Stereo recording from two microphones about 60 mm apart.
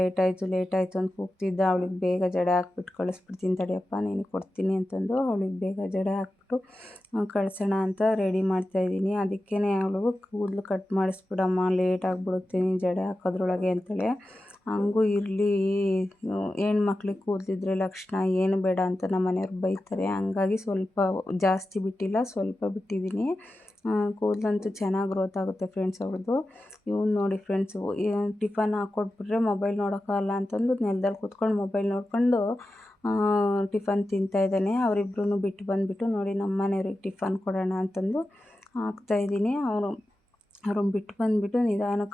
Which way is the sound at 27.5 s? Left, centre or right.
Centre.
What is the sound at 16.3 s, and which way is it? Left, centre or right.
Speech, centre.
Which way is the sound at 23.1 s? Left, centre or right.
Left.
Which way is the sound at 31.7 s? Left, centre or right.
Centre.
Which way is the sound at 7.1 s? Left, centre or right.
Centre.